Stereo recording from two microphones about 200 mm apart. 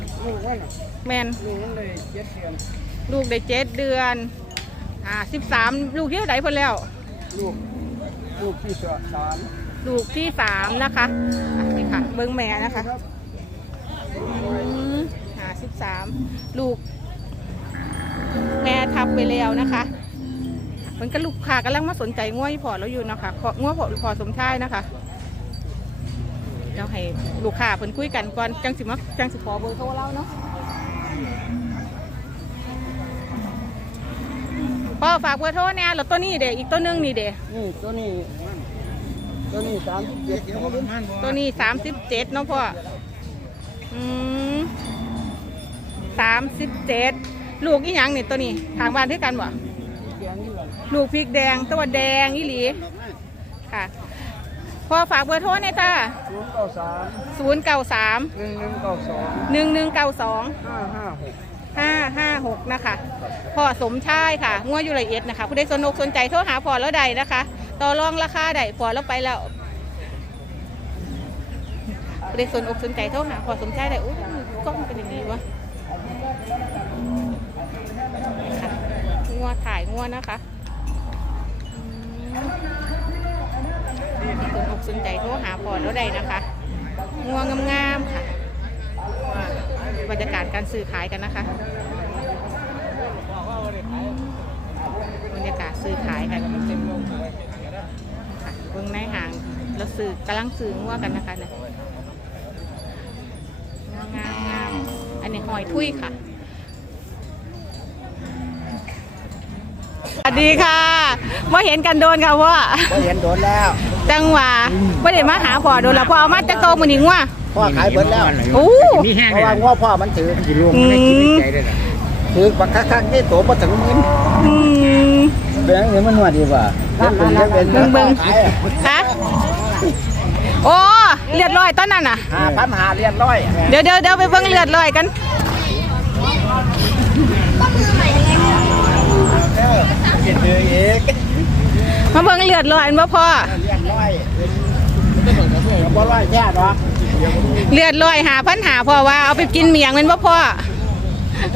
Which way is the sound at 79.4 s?
Centre (ahead or behind).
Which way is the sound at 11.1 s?
55° right (ahead or behind).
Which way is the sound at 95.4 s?
5° left (ahead or behind).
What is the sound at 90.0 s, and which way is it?
A woman's voice, 5° left (ahead or behind).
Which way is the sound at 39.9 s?
25° right (ahead or behind).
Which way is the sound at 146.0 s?
20° left (ahead or behind).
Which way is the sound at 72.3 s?
Centre (ahead or behind).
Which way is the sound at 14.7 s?
20° left (ahead or behind).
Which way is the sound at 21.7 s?
10° left (ahead or behind).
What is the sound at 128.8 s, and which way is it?
Speech, centre (ahead or behind).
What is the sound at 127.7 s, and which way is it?
Speech, 10° left (ahead or behind).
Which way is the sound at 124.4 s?
10° left (ahead or behind).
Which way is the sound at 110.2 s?
5° left (ahead or behind).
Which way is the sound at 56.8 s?
20° right (ahead or behind).